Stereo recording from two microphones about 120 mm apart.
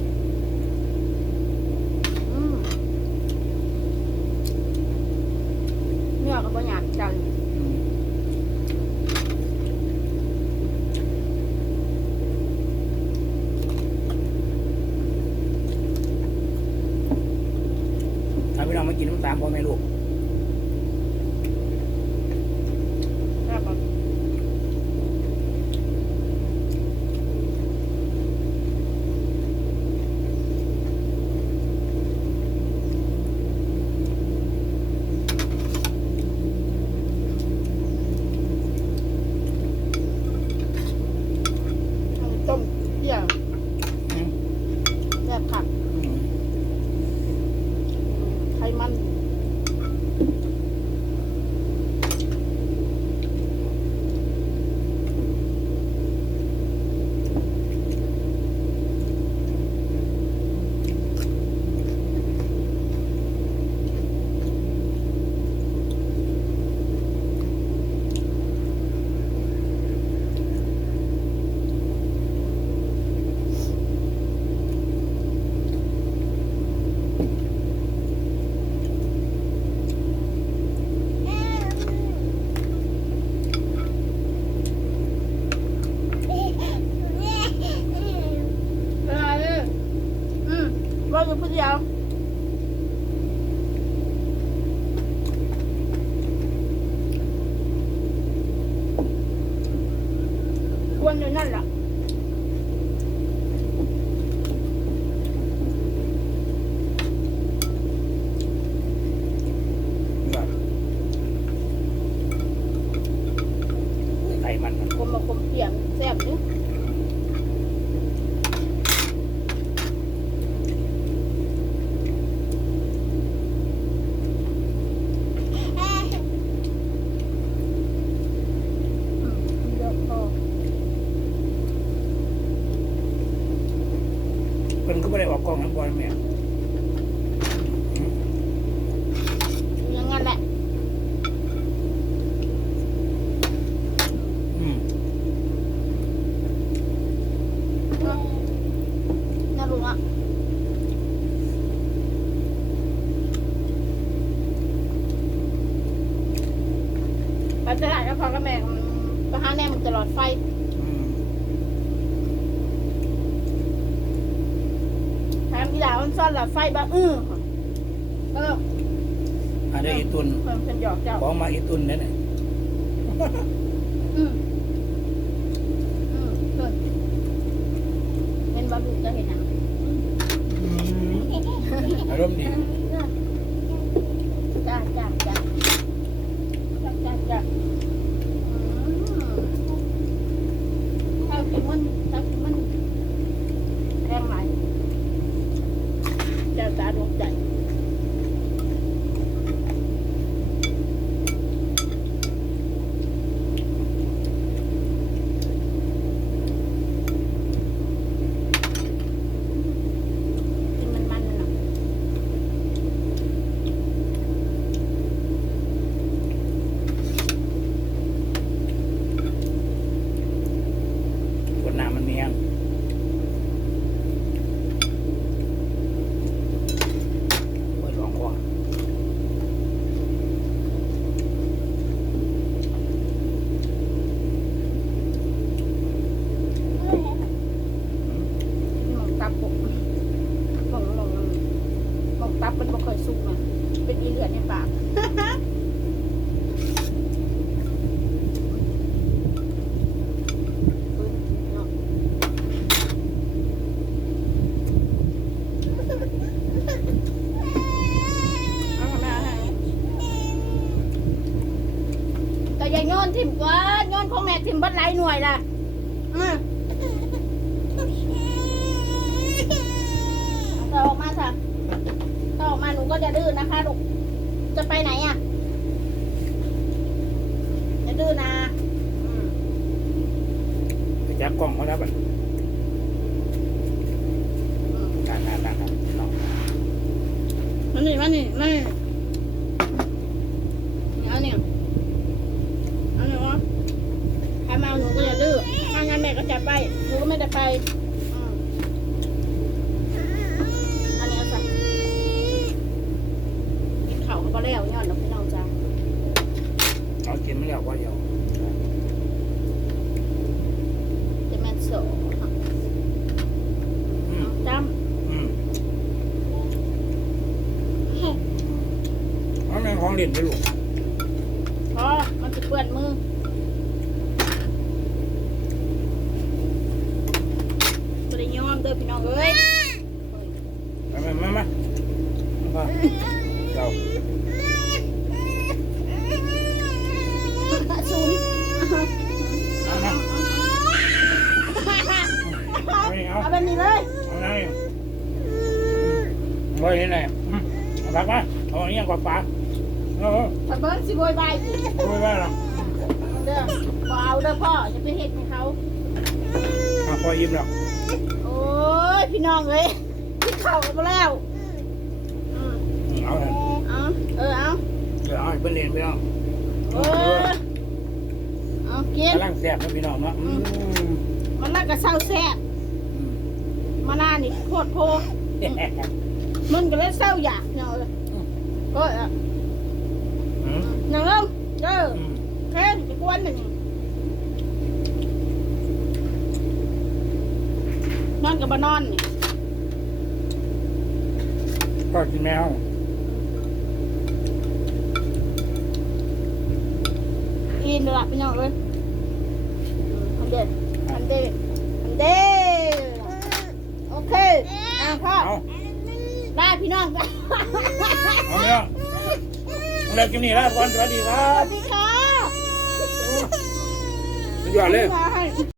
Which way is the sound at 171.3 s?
20° left (ahead or behind).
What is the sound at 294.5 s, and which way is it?
Vehicle, 60° right (ahead or behind).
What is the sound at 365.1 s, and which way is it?
Speech, 25° left (ahead or behind).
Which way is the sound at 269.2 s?
45° right (ahead or behind).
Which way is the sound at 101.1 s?
20° right (ahead or behind).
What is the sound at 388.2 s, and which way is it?
Speech, 45° right (ahead or behind).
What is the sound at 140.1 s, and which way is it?
Vehicle, 35° right (ahead or behind).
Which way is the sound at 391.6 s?
25° left (ahead or behind).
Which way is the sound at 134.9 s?
20° left (ahead or behind).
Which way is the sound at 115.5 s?
30° right (ahead or behind).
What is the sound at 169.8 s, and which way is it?
Speech, 20° left (ahead or behind).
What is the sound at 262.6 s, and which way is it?
Vehicle, 30° right (ahead or behind).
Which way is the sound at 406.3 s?
40° right (ahead or behind).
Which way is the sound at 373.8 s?
45° right (ahead or behind).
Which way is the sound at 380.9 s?
30° right (ahead or behind).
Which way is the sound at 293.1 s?
50° right (ahead or behind).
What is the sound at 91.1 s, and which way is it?
Vehicle, 25° right (ahead or behind).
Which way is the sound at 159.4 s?
30° right (ahead or behind).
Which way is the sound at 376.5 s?
40° right (ahead or behind).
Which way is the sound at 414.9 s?
35° right (ahead or behind).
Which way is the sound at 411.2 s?
25° right (ahead or behind).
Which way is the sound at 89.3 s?
40° right (ahead or behind).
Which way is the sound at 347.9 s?
15° left (ahead or behind).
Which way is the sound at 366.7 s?
35° right (ahead or behind).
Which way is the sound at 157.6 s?
15° right (ahead or behind).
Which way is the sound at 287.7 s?
55° right (ahead or behind).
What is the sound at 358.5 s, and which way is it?
Speech, 40° right (ahead or behind).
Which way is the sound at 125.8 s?
55° right (ahead or behind).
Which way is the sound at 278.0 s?
25° right (ahead or behind).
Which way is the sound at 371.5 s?
45° right (ahead or behind).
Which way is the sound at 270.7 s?
20° right (ahead or behind).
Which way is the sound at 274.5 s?
35° right (ahead or behind).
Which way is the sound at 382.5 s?
45° right (ahead or behind).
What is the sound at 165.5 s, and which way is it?
Speech, 20° right (ahead or behind).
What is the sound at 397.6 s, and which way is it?
A woman's voice, 40° right (ahead or behind).